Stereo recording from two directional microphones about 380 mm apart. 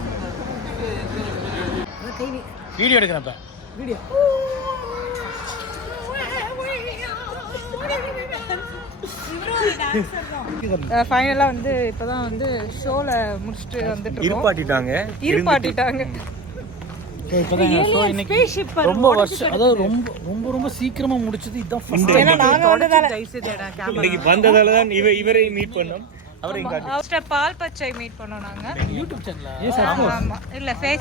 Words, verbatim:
Video எடுக்கிறப்ப video ஃபைனலா வந்து இப்பதான் வந்து ஷோல முடிச்சிட்டு வந்துட்டு இருப்பாட்டிட்டாங்க இருப்பாட்டிட்டாங்க ரொம்ப வருஷம் அதாவது ரொம்ப ரொம்ப ரொம்ப சீக்கிரமா முடிச்சது இதுதான் ஃபர்ஸ்ட் டைம். நாங்க வந்ததால தான் இவரை மீட் பண்ணோம். அவரை பால் பச்சை மீட் பண்ணோம் நாங்க யூடியூப் சேனல்ல. ஆமா இல்ல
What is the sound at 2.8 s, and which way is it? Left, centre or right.
Speech, centre.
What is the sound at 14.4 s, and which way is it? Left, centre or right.
Speech, centre.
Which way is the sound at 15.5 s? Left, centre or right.
Centre.